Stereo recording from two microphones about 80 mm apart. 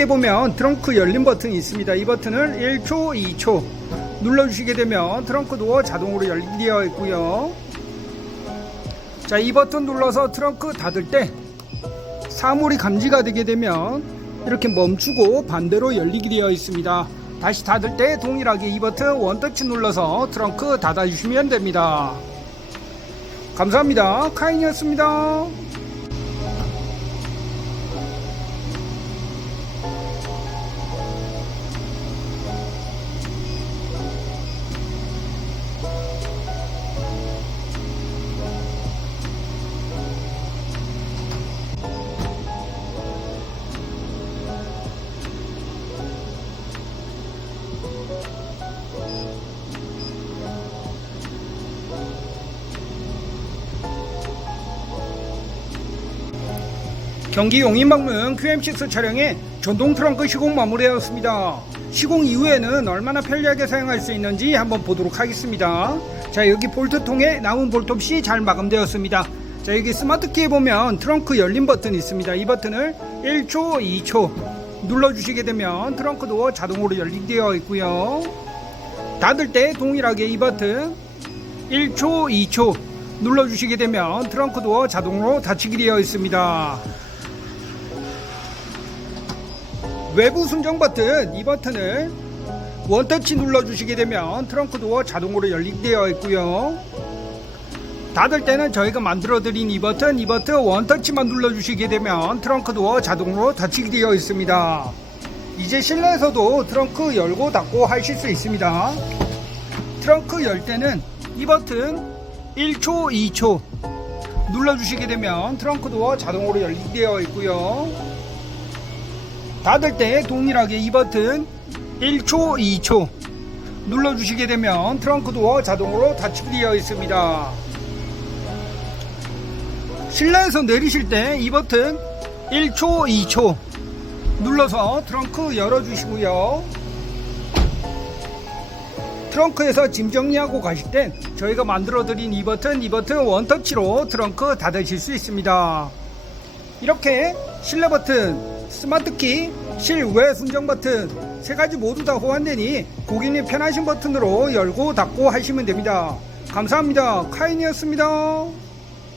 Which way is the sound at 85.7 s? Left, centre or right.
Right.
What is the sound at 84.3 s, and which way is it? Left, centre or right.
Speech, centre.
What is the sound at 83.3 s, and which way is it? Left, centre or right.
A man's voice, right.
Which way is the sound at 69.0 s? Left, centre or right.
Centre.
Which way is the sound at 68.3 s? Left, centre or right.
Centre.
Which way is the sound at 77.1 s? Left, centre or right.
Right.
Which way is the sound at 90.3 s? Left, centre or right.
Right.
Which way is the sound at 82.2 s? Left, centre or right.
Centre.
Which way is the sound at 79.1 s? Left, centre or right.
Right.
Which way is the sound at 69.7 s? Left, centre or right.
Right.